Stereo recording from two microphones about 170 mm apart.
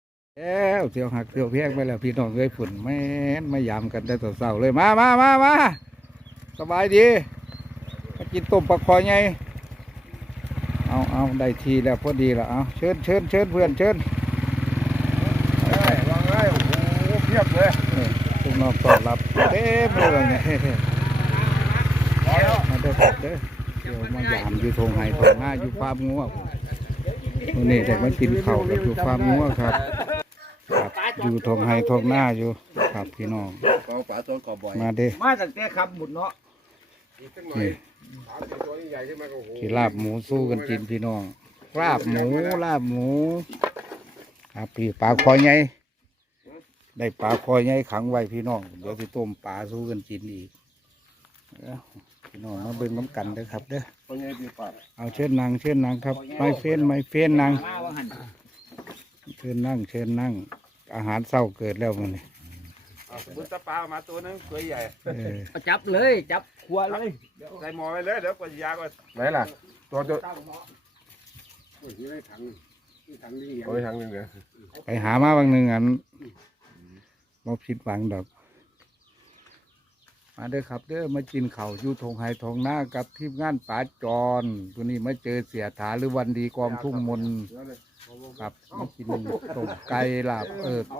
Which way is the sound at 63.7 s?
10° right (ahead or behind).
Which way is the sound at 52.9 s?
5° left (ahead or behind).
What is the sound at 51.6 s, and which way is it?
Speech, 5° right (ahead or behind).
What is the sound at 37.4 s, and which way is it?
Speech, 75° right (ahead or behind).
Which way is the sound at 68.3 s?
Centre (ahead or behind).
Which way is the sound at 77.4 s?
5° right (ahead or behind).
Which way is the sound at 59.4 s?
Centre (ahead or behind).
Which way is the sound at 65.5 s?
75° left (ahead or behind).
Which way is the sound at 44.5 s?
10° left (ahead or behind).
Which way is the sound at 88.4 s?
10° right (ahead or behind).